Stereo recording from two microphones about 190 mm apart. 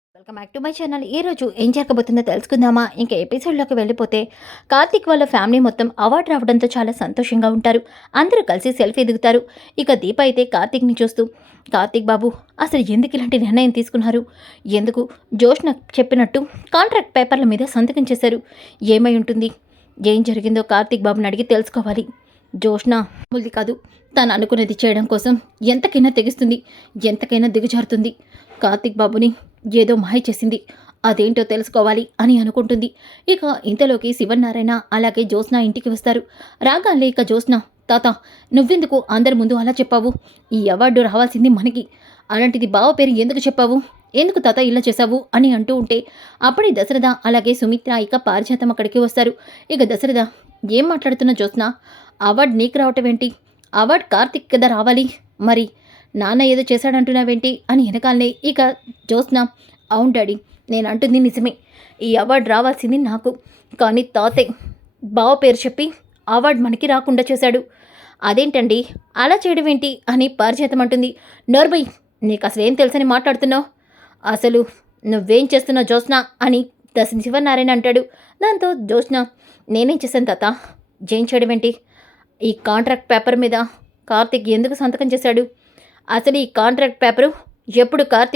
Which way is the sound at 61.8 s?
Centre (ahead or behind).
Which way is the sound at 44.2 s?
25° right (ahead or behind).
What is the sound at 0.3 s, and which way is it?
A woman's voice, 10° left (ahead or behind).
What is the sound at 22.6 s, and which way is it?
A woman's voice, 5° right (ahead or behind).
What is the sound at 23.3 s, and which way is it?
Speech, 20° right (ahead or behind).